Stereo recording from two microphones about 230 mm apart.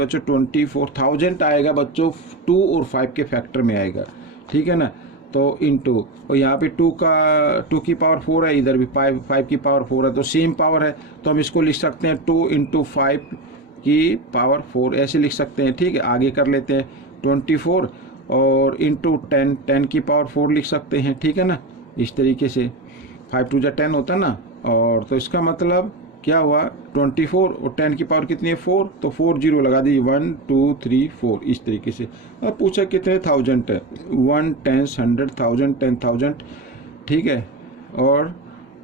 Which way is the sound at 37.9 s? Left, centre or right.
Left.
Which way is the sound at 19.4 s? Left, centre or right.
Left.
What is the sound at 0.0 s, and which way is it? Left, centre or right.
Speech, left.